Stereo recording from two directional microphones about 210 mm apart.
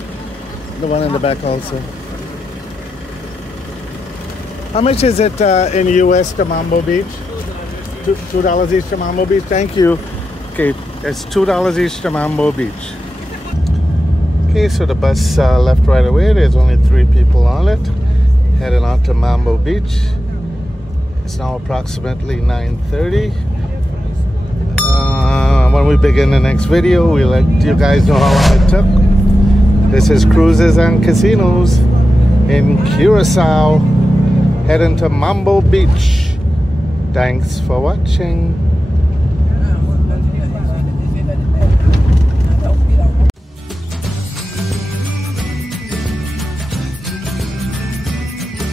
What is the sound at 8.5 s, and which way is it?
Speech, 40° left (ahead or behind).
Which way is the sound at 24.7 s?
Centre (ahead or behind).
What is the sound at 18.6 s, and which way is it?
Speech, centre (ahead or behind).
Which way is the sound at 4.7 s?
30° left (ahead or behind).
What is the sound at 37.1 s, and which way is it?
Speech, centre (ahead or behind).